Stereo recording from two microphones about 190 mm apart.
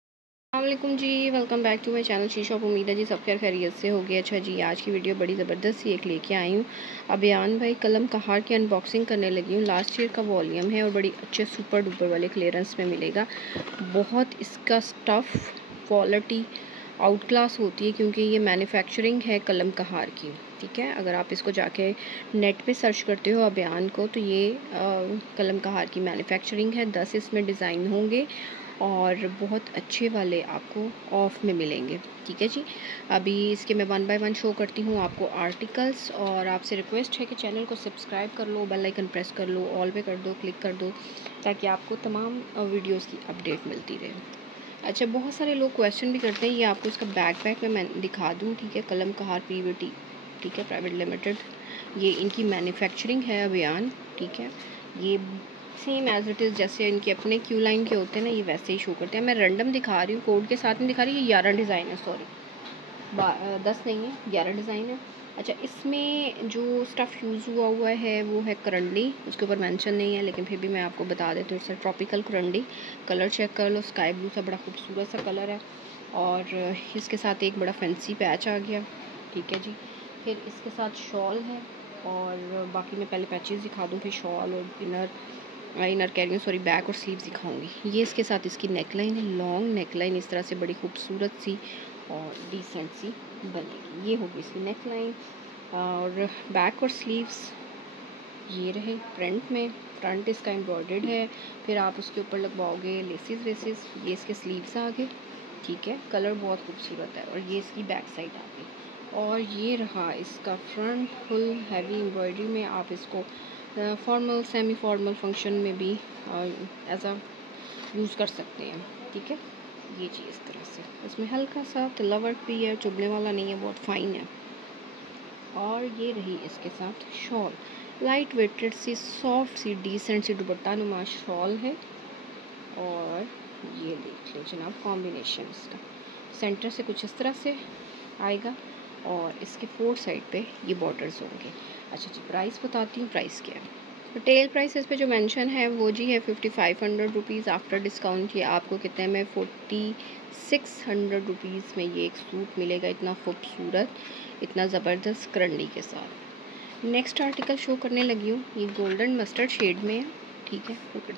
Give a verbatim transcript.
अस्सलामुअलैकुम जी, welcome back to my channel शीशा। उम्मीद है जी सब खैर खैरियत से होगी। अच्छा जी, आज की वीडियो बड़ी ज़बरदस्त सी एक लेके आई हूँ। अभियान भाई कलम कहार की अनबॉक्सिंग करने लगी हूँ। लास्ट ईयर का वॉल्यूम है और बड़ी अच्छे सुपर डुपर वाले क्लियरेंस में मिलेगा। बहुत इसका स्टफ़ क्वालिटी आउट क्लास होती है क्योंकि ये मैन्युफैक्चरिंग है कलम कहार की। ठीक है, अगर आप इसको जाके नेट पे सर्च करते हो अभियान को तो ये आ, कलम कहार की मैन्युफैक्चरिंग है। दस इसमें डिज़ाइन होंगे और बहुत अच्छे वाले आपको ऑफ में मिलेंगे। ठीक है जी, अभी इसके मैं वन बाय वन शो करती हूँ आपको आर्टिकल्स। और आपसे रिक्वेस्ट है कि चैनल को सब्सक्राइब कर लो, बेल आइकन प्रेस कर लो, ऑल पे कर दो, क्लिक कर दो ताकि आपको तमाम वीडियोस की अपडेट मिलती रहे। अच्छा, बहुत सारे लोग क्वेश्चन भी करते हैं, ये आपको इसका बैक पैक में मैं दिखा दूँ। ठीक है, कलम कहार पीवीटी, ठीक है, प्राइवेट लिमिटेड, ये इनकी मैन्युफैक्चरिंग है अभियान। ठीक है, ये सेम एज इट इज़ जैसे इनके अपने क्यू लाइन के होते हैं ना, ये वैसे ही शो करते हैं। मैं रैंडम दिखा रही हूँ, कोड के साथ में दिखा रही हूँ। ये ग्यारह डिज़ाइन है, सॉरी दस नहीं है, ग्यारह डिज़ाइन है। अच्छा, इसमें जो स्टफ़ यूज़ हुआ हुआ है वो है करंडी, उसके ऊपर मेंशन नहीं है लेकिन फिर भी मैं आपको बता देती हूँ। इट्स ट्रॉपिकल करंडी, कलर चेक कर लो, स्काई ब्लू सा बड़ा खूबसूरत सा कलर है। और इसके साथ एक बड़ा फैंसी पैच आ गया। ठीक है जी, फिर इसके साथ शॉल है और बाकी मैं पहले पैचेस दिखा दूँ, फिर शॉल और inner inner carry sorry back और स्लीव्स दिखाऊंगी। ये इसके साथ इसकी नेकलाइन है, लॉन्ग नेकलाइन इस तरह से बड़ी खूबसूरत सी और डिसेंट सी बनेगी। ये होगी इसकी नेकलाइन। और बैक और स्लीव्स ये रहे प्रिंट में, फ्रंट इसका एम्ब्रॉयडर्ड है। फिर आप उसके ऊपर लगवाओगे लेसिस वेसिस। ये इसके स्लीव्स आ गए। ठीक है, कलर बहुत खूबसूरत है। और ये इसकी बैक साइड आ गई। और ये रहा इसका फ्रंट, फुल हैवी एम्ब्रॉयडरी में। आप इसको फॉर्मल सेमी फॉर्मल फंक्शन में भी एज अ यूज़ कर सकते हैं। ठीक है, ये चीज़ इस तरह से, इसमें हल्का सा तिल्ला वर्क भी है, चुभने वाला नहीं है, बहुत फाइन है। और ये रही इसके साथ शॉल, लाइट वेटेड सी सॉफ्ट सी डिसेंट सी दुपट्टा नुमा शॉल है। और ये देख लो जनाब कॉम्बिनेशन इसका, सेंटर से कुछ इस तरह से आएगा और इसके फोर साइड पे ये बॉर्डर्स होंगे। अच्छा जी, प्राइस बताती हूँ, प्राइस क्या है। रिटेल प्राइस इस पे जो मेंशन है वो जी है fifty five hundred rupees. After discount ये आपको कितने में फोर्टी सिक्स हंड्रेड रुपीज़ में ये एक सूट मिलेगा, इतना खूबसूरत, इतना ज़बरदस्त करंडी के साथ। नेक्स्ट आर्टिकल शो करने लगी हूँ, ये गोल्डन मस्टर्ड शेड में है। ठीक है,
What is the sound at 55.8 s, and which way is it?
Speech, 45° right (ahead or behind).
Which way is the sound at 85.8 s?
50° right (ahead or behind).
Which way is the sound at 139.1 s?
50° right (ahead or behind).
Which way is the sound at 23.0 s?
40° right (ahead or behind).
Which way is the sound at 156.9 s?
50° right (ahead or behind).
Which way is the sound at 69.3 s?
50° right (ahead or behind).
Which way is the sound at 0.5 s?
45° right (ahead or behind).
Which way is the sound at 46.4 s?
50° right (ahead or behind).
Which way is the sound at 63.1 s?
45° right (ahead or behind).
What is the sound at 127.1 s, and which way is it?
Speech, 55° right (ahead or behind).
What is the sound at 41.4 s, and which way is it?
Speech, 60° right (ahead or behind).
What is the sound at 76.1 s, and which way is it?
Speech, 50° right (ahead or behind).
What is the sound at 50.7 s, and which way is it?
Speech, 50° right (ahead or behind).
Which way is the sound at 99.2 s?
55° right (ahead or behind).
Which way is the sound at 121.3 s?
50° right (ahead or behind).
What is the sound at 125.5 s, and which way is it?
Speech, 40° right (ahead or behind).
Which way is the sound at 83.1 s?
55° right (ahead or behind).